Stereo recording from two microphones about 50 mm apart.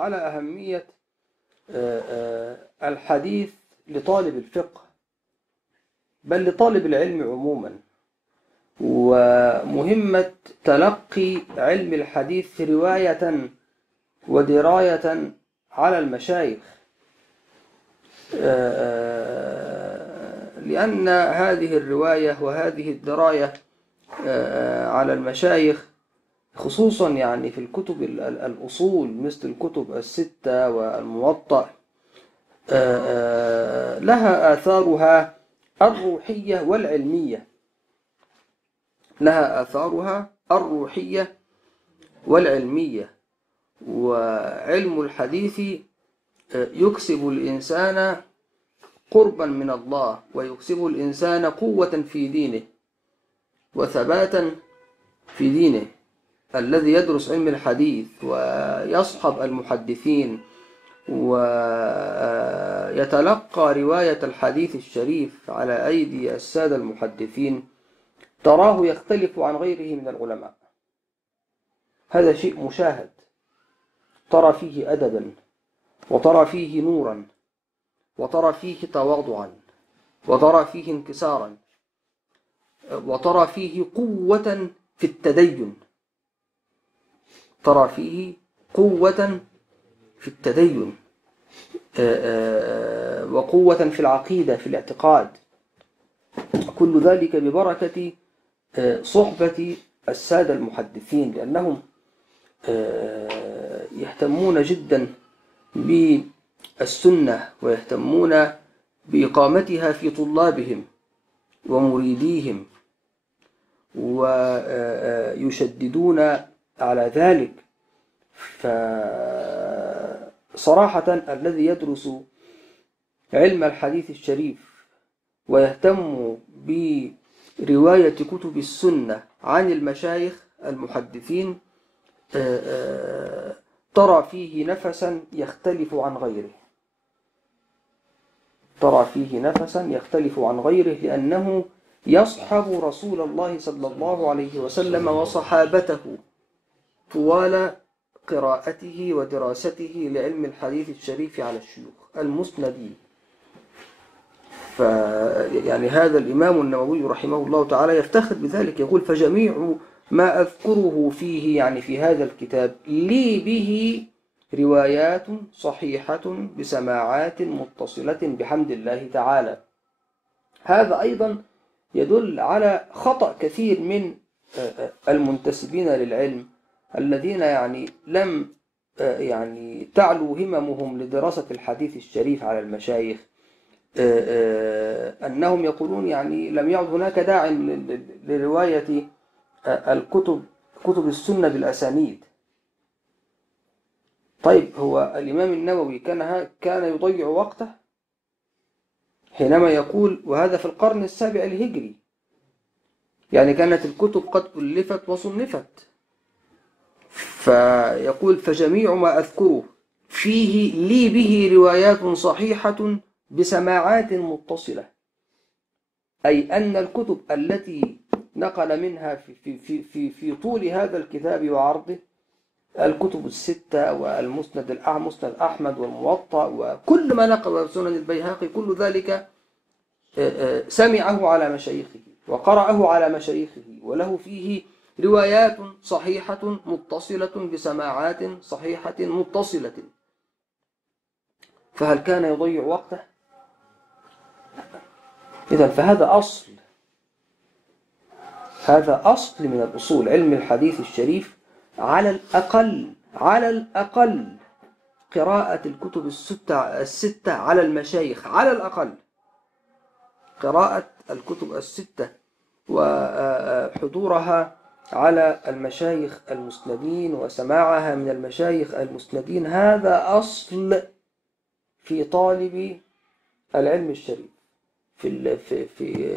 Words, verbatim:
على أهمية الحديث لطالب الفقه بل لطالب العلم عموما، ومهمة تلقي علم الحديث رواية ودراية على المشايخ، لأن هذه الرواية وهذه الدراية على المشايخ خصوصا يعني في الكتب الأصول مثل الكتب الستة والموطأ لها آثارها الروحية والعلمية لها آثارها الروحية والعلمية وعلم الحديث يكسب الإنسان قربا من الله، ويكسب الإنسان قوة في دينه وثباتا في دينه. الذي يدرس علم الحديث ويصحب المحدثين ويتلقى رواية الحديث الشريف على أيدي السادة المحدثين تراه يختلف عن غيره من العلماء. هذا شيء مشاهد، ترى فيه أدبا، وترى فيه نورا، وترى فيه تواضعا، وترى فيه انكسارا، وترى فيه قوة في التدين ترى فيه قوة في التدين وقوة في العقيدة في الاعتقاد، كل ذلك ببركة صحبة السادة المحدثين، لأنهم يهتمون جدا بالسنة ويهتمون بإقامتها في طلابهم ومريديهم، ويشددون على ذلك. فصراحة الذي يدرس علم الحديث الشريف ويهتم برواية كتب السنة عن المشايخ المحدثين ترى فيه نفسا يختلف عن غيره ترى فيه نفسا يختلف عن غيره لأنه يصحب رسول الله صلى الله عليه وسلم وصحابته طوال قراءته ودراسته لعلم الحديث الشريف على الشيوخ المسندين. فيعني هذا الإمام النووي رحمه الله تعالى يفتخر بذلك، يقول: فجميع ما أذكره فيه يعني في هذا الكتاب لي به روايات صحيحة بسماعات متصلة بحمد الله تعالى. هذا أيضا يدل على خطأ كثير من المنتسبين للعلم الذين يعني لم يعني تعلو هممهم لدراسة الحديث الشريف على المشايخ، أنهم يقولون يعني لم يعد هناك داع لرواية الكتب كتب السنة بالأسانيد. طيب، هو الإمام النووي كان كان يضيع وقته حينما يقول، وهذا في القرن السابع الهجري، يعني كانت الكتب قد ألفت وصنفت، فيقول: فجميع ما أذكره فيه لي به روايات صحيحة بسماعات متصلة، أي أن الكتب التي نقل منها في, في, في, في, في طول هذا الكتاب وعرضه، الكتب الستة والمسند مسند أحمد والموطأ وكل ما نقل سنن البيهقي، كل ذلك سمعه على مشايخه وقرأه على مشايخه، وله فيه روايات صحيحة متصلة بسماعات صحيحة متصلة. فهل كان يضيع وقته؟ إذن فهذا أصل هذا أصل من الأصول، علم الحديث الشريف على الأقل على الأقل قراءة الكتب الستة الستة على المشايخ، على الأقل قراءة الكتب الستة وحضورها على المشايخ المسندين وسماعها من المشايخ المسندين. هذا أصل في طالب العلم الشريف في في في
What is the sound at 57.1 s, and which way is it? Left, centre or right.
Speech, centre.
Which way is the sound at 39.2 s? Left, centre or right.
Right.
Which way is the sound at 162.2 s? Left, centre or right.
Right.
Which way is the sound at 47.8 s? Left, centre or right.
Right.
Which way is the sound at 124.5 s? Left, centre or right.
Right.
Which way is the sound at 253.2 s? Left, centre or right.
Centre.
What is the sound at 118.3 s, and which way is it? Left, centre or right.
Speech, right.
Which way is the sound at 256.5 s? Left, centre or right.
Centre.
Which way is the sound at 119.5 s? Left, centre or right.
Right.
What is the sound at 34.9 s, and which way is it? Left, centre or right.
Speech, centre.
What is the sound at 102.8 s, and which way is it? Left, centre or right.
Speech, right.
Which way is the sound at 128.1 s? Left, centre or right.
Centre.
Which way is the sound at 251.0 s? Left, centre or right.
Right.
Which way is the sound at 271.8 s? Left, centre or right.
Right.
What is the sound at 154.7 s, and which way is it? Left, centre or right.
Speech, right.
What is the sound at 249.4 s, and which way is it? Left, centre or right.
A man's voice, centre.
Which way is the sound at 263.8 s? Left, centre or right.
Right.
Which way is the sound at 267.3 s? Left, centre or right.
Centre.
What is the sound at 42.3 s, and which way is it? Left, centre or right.
Speech, centre.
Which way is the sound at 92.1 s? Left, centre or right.
Right.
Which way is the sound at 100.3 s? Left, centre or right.
Centre.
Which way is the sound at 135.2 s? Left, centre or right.
Right.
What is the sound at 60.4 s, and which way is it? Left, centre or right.
Music, right.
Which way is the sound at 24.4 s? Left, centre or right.
Centre.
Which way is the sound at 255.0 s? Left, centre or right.
Centre.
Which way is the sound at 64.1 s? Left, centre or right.
Centre.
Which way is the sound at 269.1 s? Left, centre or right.
Right.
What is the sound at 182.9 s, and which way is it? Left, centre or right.
Speech, right.